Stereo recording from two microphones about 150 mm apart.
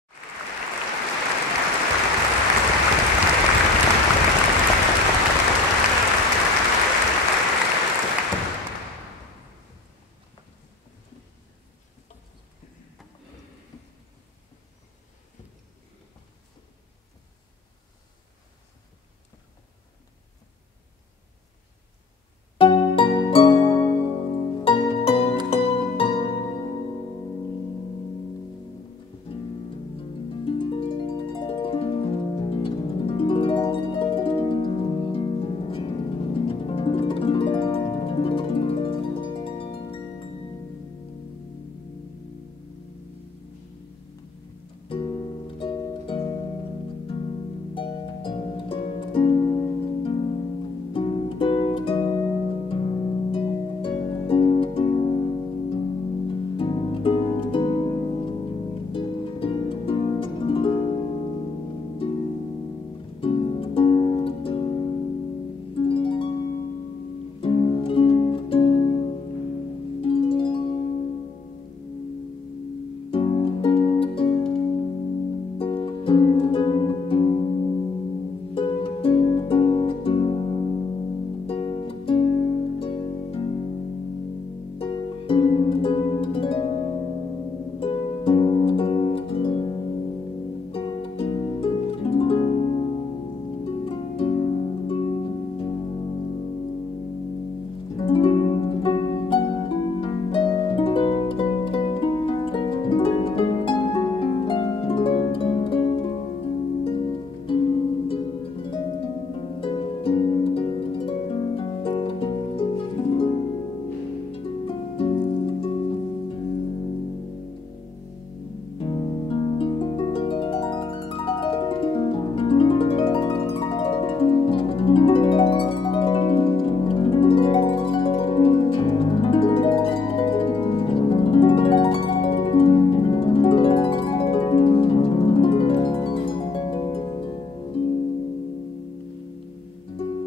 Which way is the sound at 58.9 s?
35° left (ahead or behind).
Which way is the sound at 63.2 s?
35° left (ahead or behind).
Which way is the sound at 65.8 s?
35° left (ahead or behind).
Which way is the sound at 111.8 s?
35° left (ahead or behind).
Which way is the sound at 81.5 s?
35° left (ahead or behind).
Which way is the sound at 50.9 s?
35° left (ahead or behind).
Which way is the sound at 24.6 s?
35° left (ahead or behind).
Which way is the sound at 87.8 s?
35° left (ahead or behind).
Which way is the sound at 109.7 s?
35° left (ahead or behind).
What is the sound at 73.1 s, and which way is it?
Music, 35° left (ahead or behind).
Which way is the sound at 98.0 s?
35° left (ahead or behind).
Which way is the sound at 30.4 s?
35° left (ahead or behind).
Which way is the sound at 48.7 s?
35° left (ahead or behind).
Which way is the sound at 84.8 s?
35° left (ahead or behind).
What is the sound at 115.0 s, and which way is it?
Harp, 35° left (ahead or behind).